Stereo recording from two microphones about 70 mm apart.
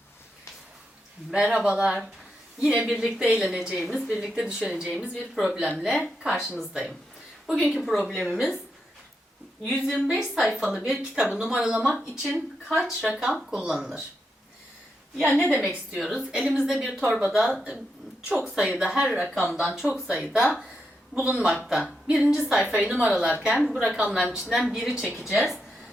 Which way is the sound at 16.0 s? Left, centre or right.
Centre.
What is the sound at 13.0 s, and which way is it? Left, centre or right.
Speech, centre.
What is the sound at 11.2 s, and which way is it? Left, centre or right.
Speech, centre.